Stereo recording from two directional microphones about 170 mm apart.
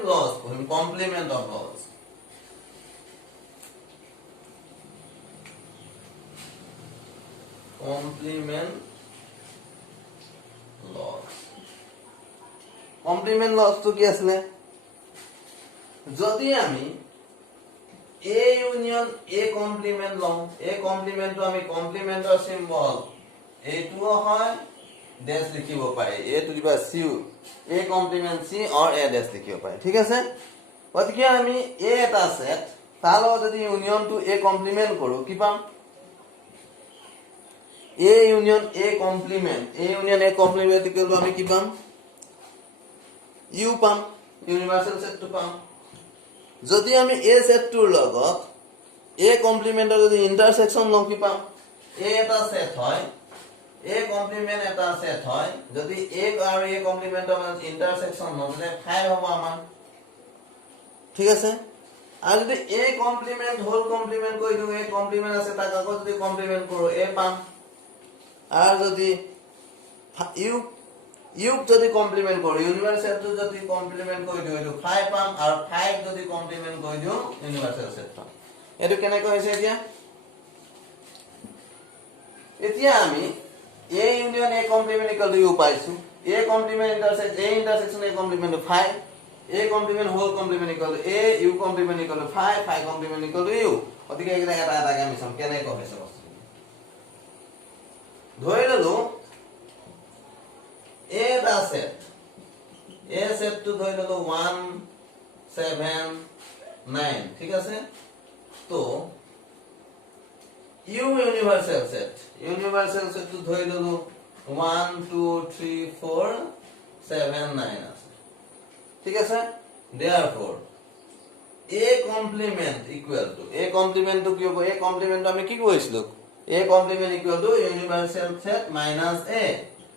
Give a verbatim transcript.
Loss, complement of loss. Complement loss, complement লসটো কি আছিলে? যদি আমি এ ইউনিয়ন এ কমপ্লিমেন্ট লওঁ, এ কমপ্লিমেন্টটো আমি কমপ্লিমেন্টৰ সিম্বল এইটোও হয় ডেশ লিখিব পাৰি, এ to the power C, A complement C or a ডেশ লিখিব পাৰি। ঠিক আছে, গতিকে আমি এ এটা সেট তাৰ লগত যদি ইউনিয়নটো এ কমপ্লিমেন্ট কৰো কি পাম? এ ইউনিয়ন এ কমপ্লিমেন্ট, এ ইউনিয়ন এ কমপ্লিমেন্ট ইকুয়াল আমি কি পাম? ইউ পাম, ইউনিভার্সাল সেটটো পাম। যদি আমি এ সেটটোৰ লগত এ কমপ্লিমেন্টৰ যদি ইন্টারসেকশন লওঁ কি পাম? এ এটা সেট হয়, এ কমপ্লিমেন্ট এটা সেট হয়, যদি এ আৰু এ কমপ্লিমেন্টৰ মাজত ইন্টারসেকশন নহলে ফাইভ হ'ব আমাৰ। ঠিক আছে, আৰু যদি এ কমপ্লিমেন্ট হোল কমপ্লিমেন্ট কৰি দিওঁ, এ কমপ্লিমেন্ট আছে তাক আকৌ যদি কমপ্লিমেন্ট কৰো এ পাম, আর যদি ইউ ইউ যদি কমপ্লিমেন্ট কৰো ইউনিভার্সালটো যদি কমপ্লিমেন্ট কৰি দিও এটো ফাইভ পাম, আর ফাইভ যদি কমপ্লিমেন্ট কৰি দিও ইউনিভার্সাল সেট পাম। এটো কেনেকৈ হৈছে এতিয়া? এতিয়া আমি এ union A complement equal to you পাইছো, এ complement intersect A intersection A complement two five, A complement whole complement equal to A, U complement equal to five, five complement equal to you. গতিকে এটা এটা এটা আমি চাম কেনেকৈ হৈছে বস্তু। ধৰি ললো এ এটা সেট, এ সেটটো ধৰি ললো ওৱান সেভেন নাইন। ঠিক আছে, তো ইউ ইউনিভার্সাল সেট, ইউনিভার্সাল সেটটো ধৰি ললো one two three four seven nine আছে। ঠিক আছে, therefore a complement equal to a complement to কি হ'ব? a complement আমি কি কৈছিলো? a complement equal to universal set minus a,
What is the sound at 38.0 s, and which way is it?
A man's voice, 15° right (ahead or behind).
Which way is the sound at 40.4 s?
40° right (ahead or behind).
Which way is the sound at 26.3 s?
15° right (ahead or behind).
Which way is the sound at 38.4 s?
Centre (ahead or behind).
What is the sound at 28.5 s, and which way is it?
A man's voice, 5° right (ahead or behind).